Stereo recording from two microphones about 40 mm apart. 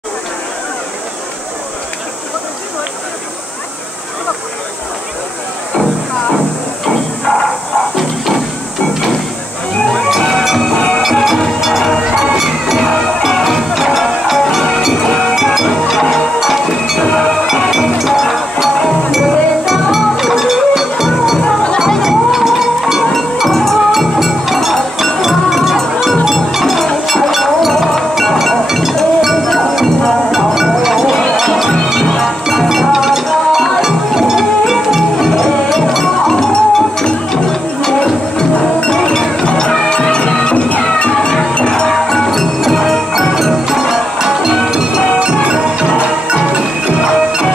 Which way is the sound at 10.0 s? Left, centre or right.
Centre.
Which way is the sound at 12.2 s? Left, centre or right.
Centre.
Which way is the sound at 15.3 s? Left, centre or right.
Centre.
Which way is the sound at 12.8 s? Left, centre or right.
Centre.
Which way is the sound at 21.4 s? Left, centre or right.
Left.